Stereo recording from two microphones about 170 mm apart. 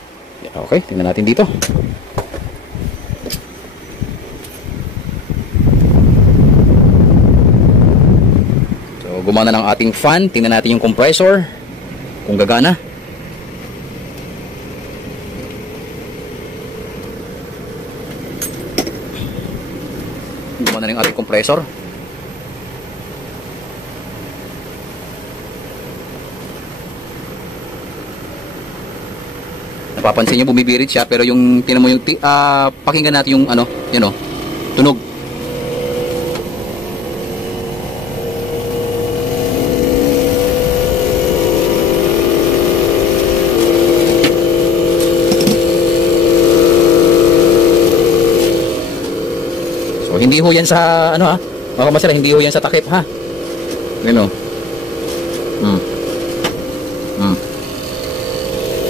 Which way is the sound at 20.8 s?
20° left (ahead or behind).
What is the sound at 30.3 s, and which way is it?
Speech, 20° left (ahead or behind).